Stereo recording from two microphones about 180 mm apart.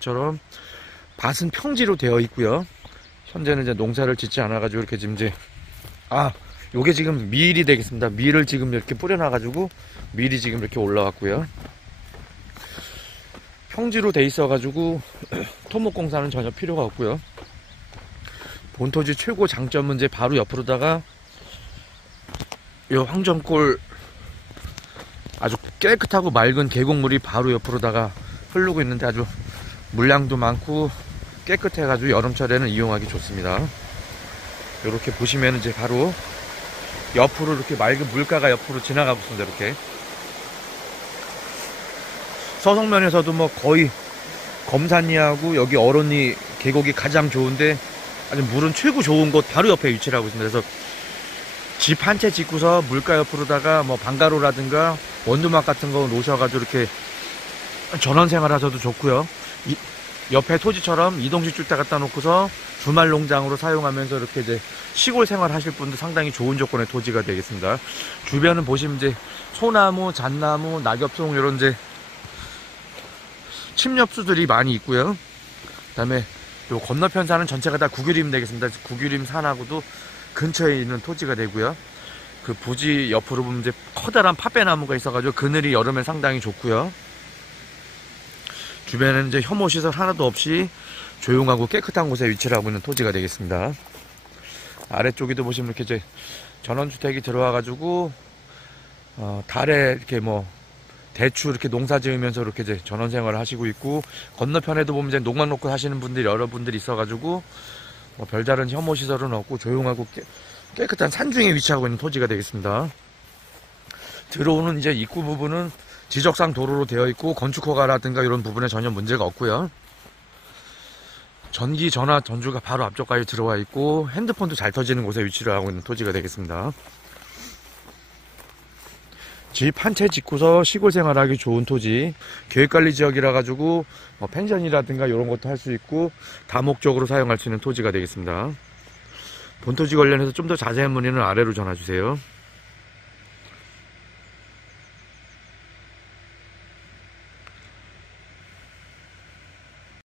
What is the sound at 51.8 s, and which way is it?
Speech, 5° right (ahead or behind).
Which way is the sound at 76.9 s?
10° right (ahead or behind).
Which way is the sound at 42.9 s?
5° right (ahead or behind).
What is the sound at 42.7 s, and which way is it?
Speech, centre (ahead or behind).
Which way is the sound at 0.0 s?
10° right (ahead or behind).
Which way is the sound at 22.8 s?
15° right (ahead or behind).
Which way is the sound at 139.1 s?
15° right (ahead or behind).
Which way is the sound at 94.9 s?
10° right (ahead or behind).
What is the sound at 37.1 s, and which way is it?
Speech, centre (ahead or behind).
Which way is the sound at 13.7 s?
20° right (ahead or behind).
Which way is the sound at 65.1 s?
5° right (ahead or behind).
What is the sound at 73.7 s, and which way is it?
Speech, 20° right (ahead or behind).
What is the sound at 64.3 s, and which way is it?
Speech, 20° right (ahead or behind).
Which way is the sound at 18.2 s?
25° right (ahead or behind).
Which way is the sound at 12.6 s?
25° right (ahead or behind).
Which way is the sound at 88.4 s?
5° right (ahead or behind).